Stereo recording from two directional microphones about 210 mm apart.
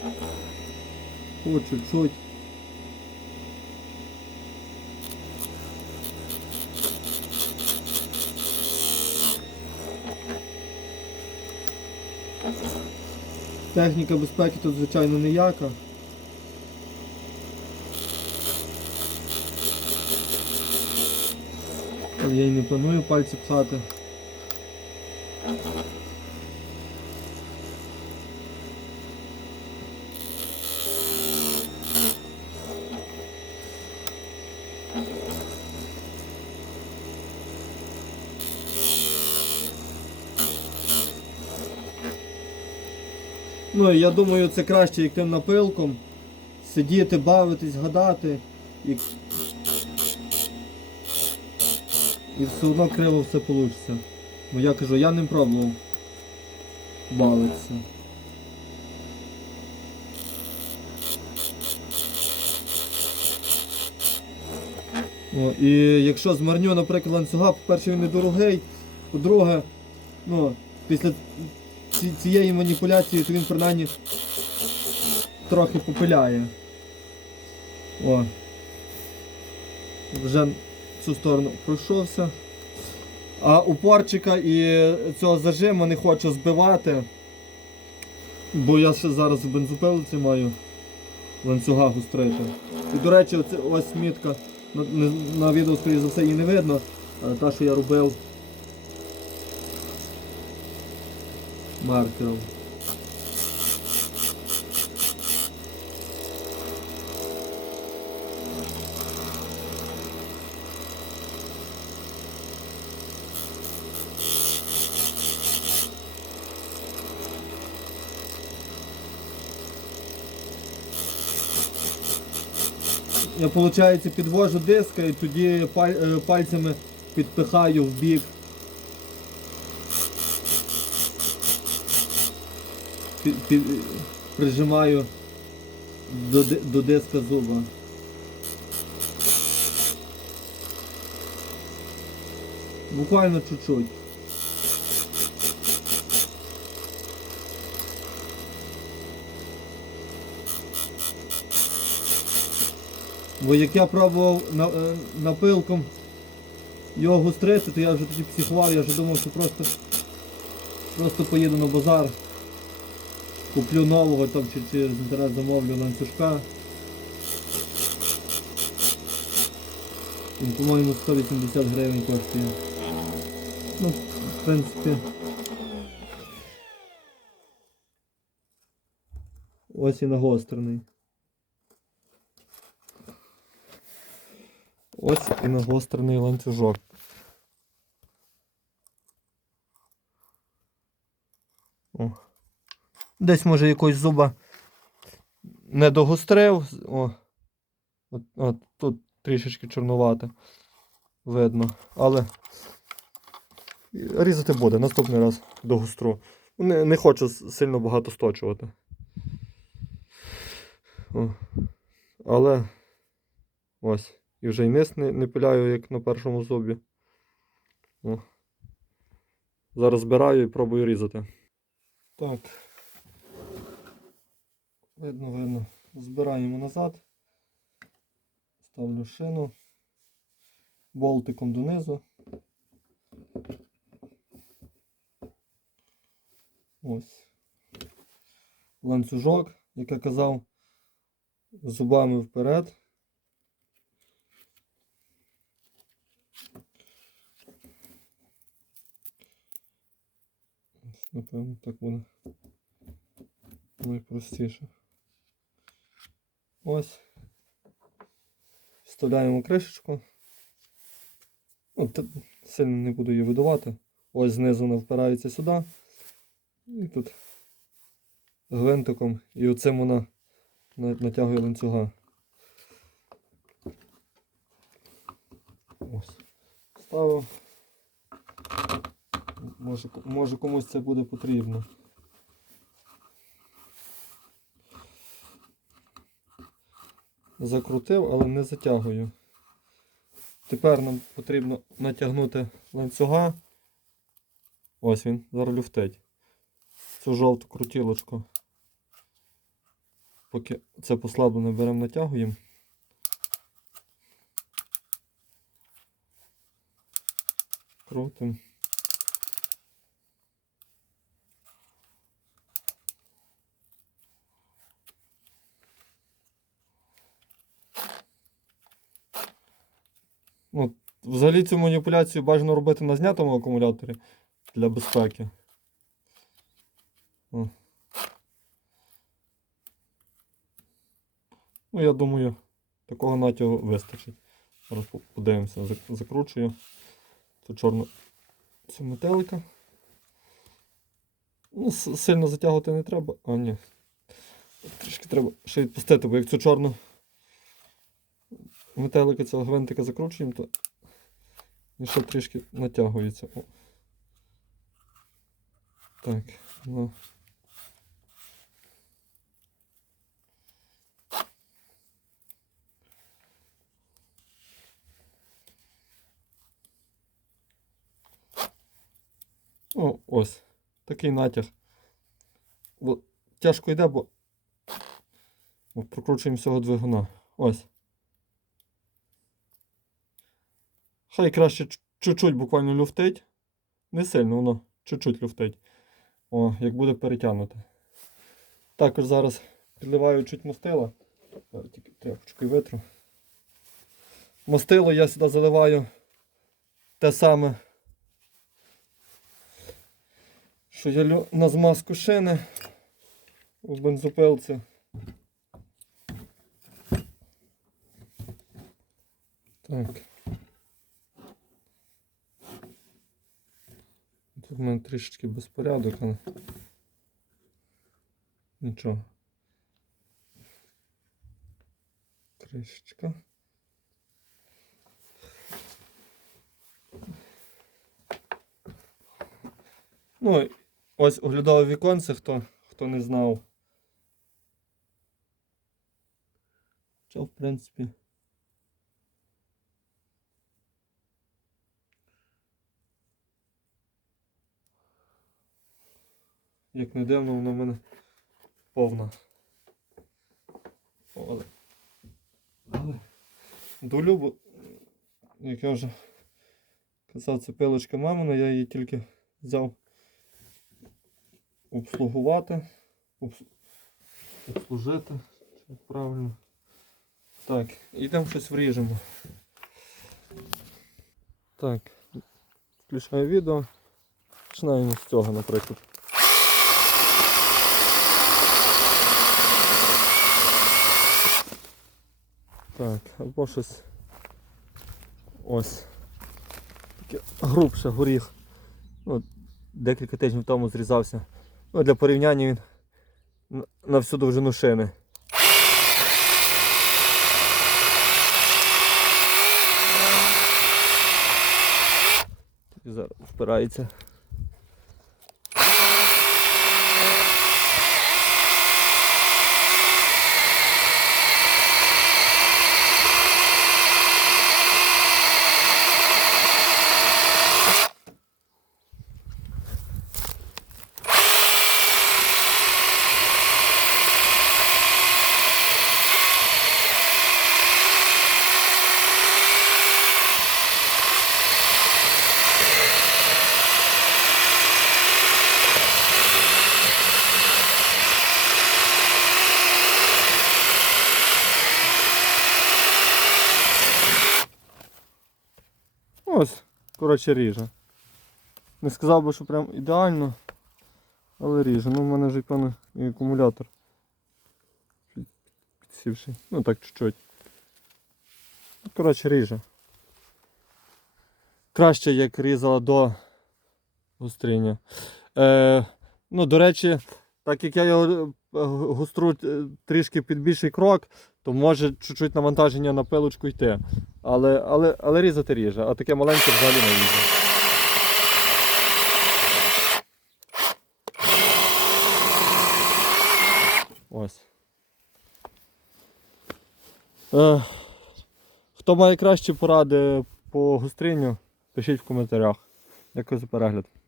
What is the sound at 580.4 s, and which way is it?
Wood, 15° right (ahead or behind).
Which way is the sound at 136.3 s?
30° right (ahead or behind).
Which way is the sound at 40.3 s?
30° right (ahead or behind).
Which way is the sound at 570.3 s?
15° left (ahead or behind).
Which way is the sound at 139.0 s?
30° right (ahead or behind).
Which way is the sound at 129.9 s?
30° right (ahead or behind).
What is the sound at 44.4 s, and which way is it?
Speech, 45° right (ahead or behind).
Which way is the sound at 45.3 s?
90° right.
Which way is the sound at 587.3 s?
25° left (ahead or behind).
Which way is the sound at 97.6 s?
45° right (ahead or behind).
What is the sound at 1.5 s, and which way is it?
Speech, 25° right (ahead or behind).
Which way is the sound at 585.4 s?
20° left (ahead or behind).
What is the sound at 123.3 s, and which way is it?
Speech, 45° right (ahead or behind).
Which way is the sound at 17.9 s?
30° right (ahead or behind).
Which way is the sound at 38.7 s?
30° right (ahead or behind).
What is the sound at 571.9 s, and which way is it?
Speech, 20° left (ahead or behind).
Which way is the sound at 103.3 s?
30° right (ahead or behind).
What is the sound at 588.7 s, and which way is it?
Speech, 30° left (ahead or behind).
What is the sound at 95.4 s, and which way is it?
Speech, 45° right (ahead or behind).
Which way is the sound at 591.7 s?
5° right (ahead or behind).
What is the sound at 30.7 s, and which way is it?
Filing, 30° right (ahead or behind).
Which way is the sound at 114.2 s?
30° right (ahead or behind).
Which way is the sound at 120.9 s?
30° right (ahead or behind).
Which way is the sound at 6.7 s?
30° right (ahead or behind).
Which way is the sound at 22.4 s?
40° right (ahead or behind).